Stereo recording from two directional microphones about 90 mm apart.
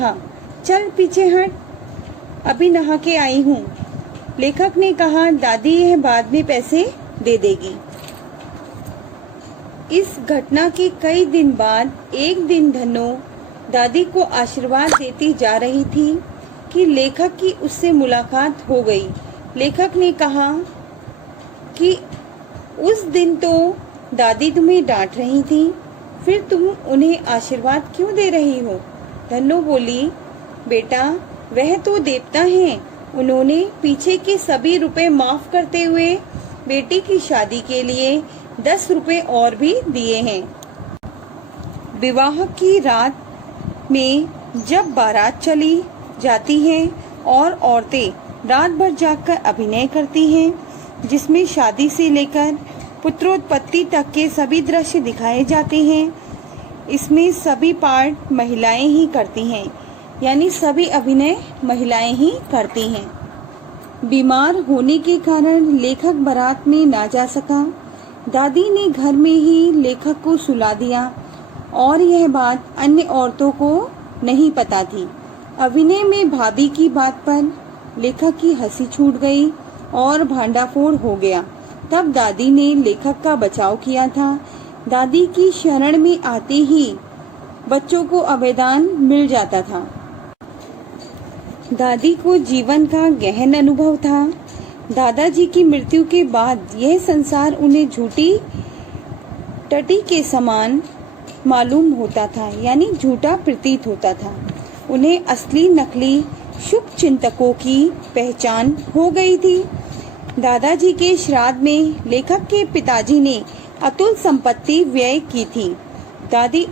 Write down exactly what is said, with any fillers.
हाँ चल पीछे हट, अभी नहा के आई हूँ। लेखक ने कहा दादी यह बाद में पैसे दे देगी। इस घटना के कई दिन बाद एक दिन धनो दादी को आशीर्वाद देती जा रही थी कि लेखक की उससे मुलाकात हो गई। लेखक ने कहा कि उस दिन तो दादी तुम्हें डांट रही थी, फिर तुम उन्हें आशीर्वाद क्यों दे रही हो? धनो बोली बेटा वह तो देवता हैं, उन्होंने पीछे के सभी रुपए माफ करते हुए बेटी की शादी के लिए दस रुपए और भी दिए हैं। विवाह की रात में जब बारात चली जाती है और औरतें रात भर जागकर अभिनय करती हैं, जिसमें शादी से लेकर पुत्रोत्पत्ति तक के सभी दृश्य दिखाए जाते हैं, इसमें सभी पार्ट महिलाएं ही करती हैं, यानी सभी अभिनय महिलाएं ही करती हैं। बीमार होने के कारण लेखक बारात में ना जा सका। दादी ने घर में ही लेखक को सुला दिया और यह बात अन्य औरतों को नहीं पता थी। अभिनय में भाभी की बात पर लेखक की हंसी छूट गई और भांडाफोड़ हो गया। तब दादी ने लेखक का बचाव किया था। दादी की शरण में आते ही बच्चों को अभयदान मिल जाता था। दादी को जीवन का गहन अनुभव था। दादाजी की मृत्यु के बाद यह संसार उन्हें झूठी टटी के समान मालूम होता था, यानी झूठा प्रतीत होता था। उन्हें असली नकली शुभ चिंतकों की पहचान हो गई थी। दादाजी के श्राद्ध में लेखक के पिताजी ने अतुल संपत्ति व्यय की थी। दादी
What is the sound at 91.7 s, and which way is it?
Speech, 90° right.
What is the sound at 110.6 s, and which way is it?
A woman's voice, 90° right.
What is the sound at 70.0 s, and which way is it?
A woman's voice, 70° right (ahead or behind).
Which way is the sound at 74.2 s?
85° right.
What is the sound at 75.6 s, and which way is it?
A woman's voice, 70° right (ahead or behind).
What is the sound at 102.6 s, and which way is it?
A woman's voice, 90° right.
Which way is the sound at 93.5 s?
90° right.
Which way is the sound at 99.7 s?
90° right.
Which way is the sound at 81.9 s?
85° right.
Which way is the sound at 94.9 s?
90° right.